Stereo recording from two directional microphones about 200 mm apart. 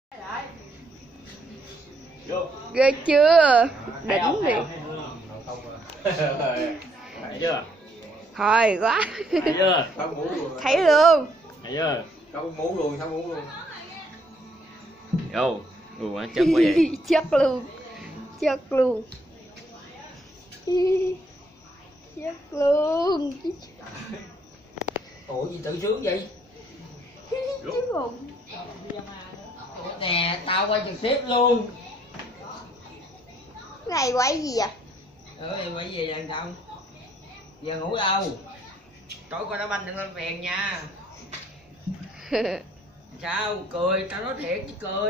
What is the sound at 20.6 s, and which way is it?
Female singing, 15° left (ahead or behind).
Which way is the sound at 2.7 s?
5° right (ahead or behind).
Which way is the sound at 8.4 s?
5° right (ahead or behind).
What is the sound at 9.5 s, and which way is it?
Female singing, 15° left (ahead or behind).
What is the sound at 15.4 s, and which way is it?
A woman's voice, centre (ahead or behind).